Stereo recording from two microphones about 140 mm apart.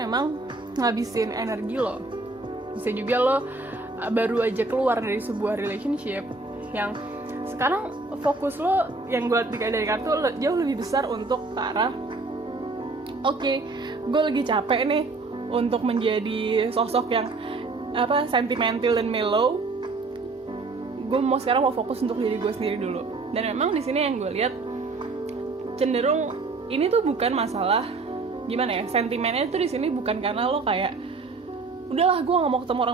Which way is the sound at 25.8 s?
50° right (ahead or behind).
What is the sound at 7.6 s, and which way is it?
A man's voice, 10° right (ahead or behind).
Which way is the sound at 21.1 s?
45° right (ahead or behind).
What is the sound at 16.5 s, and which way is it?
A woman's voice, 40° right (ahead or behind).